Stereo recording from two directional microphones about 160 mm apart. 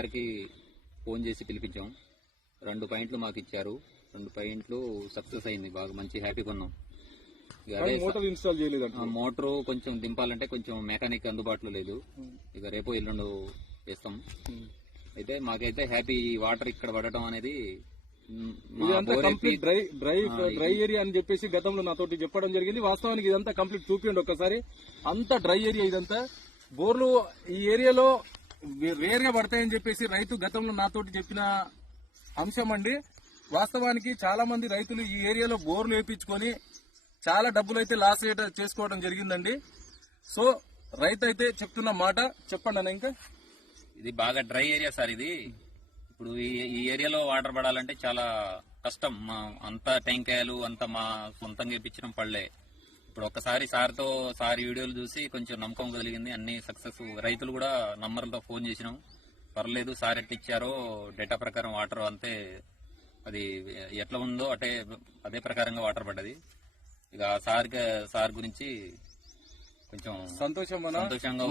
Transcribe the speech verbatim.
గారికి ఫోన్ చేసి పిలిపించాం. రెండు పాయింట్లు మాకు ఇచ్చారు. రెండు పాయింట్లు సక్సెస్ అయింది. బాగా మంచి హ్యాపీగా ఉన్నాం. మోటార్ కొంచెం దింపాలంటే కొంచెం మెకానిక్ అందుబాటులో లేదు. ఇక రేపు ఎల్లుండు వేస్తాం. అయితే మాకైతే హ్యాపీ వాటర్ ఇక్కడ పడటం అనేది డ్రై డ్రై డ్రై ఏరియా అని చెప్పేసి గతంలో నాతోటి చెప్పడం జరిగింది. వాస్తవానికి ఇదంతా కంప్లీట్ చూపించండి ఒక్కసారి. అంత డ్రై ఏరియా ఇదంతా. బోర్లు ఈ ఏరియాలో రేర్ గా పడతాయని చెప్పేసి రైతు గతంలో నాతోటి చెప్పిన అంశం అండి. వాస్తవానికి చాలా మంది రైతులు ఈ ఏరియాలో బోర్లు వేయించుకొని చాలా డబ్బులు అయితే లాస్ చేసుకోవడం జరిగిందండి. సో రైతు అయితే చెప్తున్న మాట చెప్పండి అన్న. ఇంకా ఇది బాగా డ్రై ఏరియా సార్. ఇది ఇప్పుడు ఈ ఏరియాలో వాటర్ పడాలంటే చాలా కష్టం. మా అంత టెంకాయలు అంతా మా సొంతంగా ఇప్పించడం పడలే. ఇప్పుడు ఒక్కసారి సార్తో సార్ వీడియోలు చూసి కొంచెం నమ్మకం కలిగింది. అన్ని సక్సెస్. రైతులు కూడా నంబర్లతో ఫోన్ చేసినాం. పర్లేదు సార్ ఎట్లా ఇచ్చారో డేటా ప్రకారం వాటర్ అంతే అది ఎట్లా ఉందో అటే అదే ప్రకారంగా వాటర్ పడ్డది. ఇక సార్ సార్ గురించి కొంచెం సంతోషం సంతోషంగా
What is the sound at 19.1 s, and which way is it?
A man's voice, 25° right (ahead or behind).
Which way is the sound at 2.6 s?
25° right (ahead or behind).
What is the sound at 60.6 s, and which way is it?
Speech, 10° right (ahead or behind).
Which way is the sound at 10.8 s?
30° right (ahead or behind).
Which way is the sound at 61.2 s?
10° left (ahead or behind).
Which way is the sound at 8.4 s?
15° right (ahead or behind).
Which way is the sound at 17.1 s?
25° right (ahead or behind).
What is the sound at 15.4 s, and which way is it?
A man's voice, 30° right (ahead or behind).